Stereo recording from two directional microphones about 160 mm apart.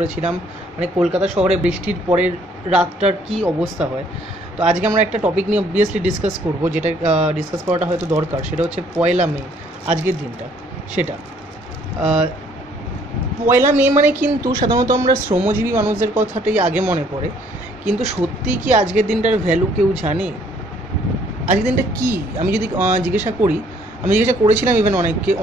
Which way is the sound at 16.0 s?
50° right (ahead or behind).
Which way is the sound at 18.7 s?
55° right (ahead or behind).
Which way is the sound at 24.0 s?
50° right (ahead or behind).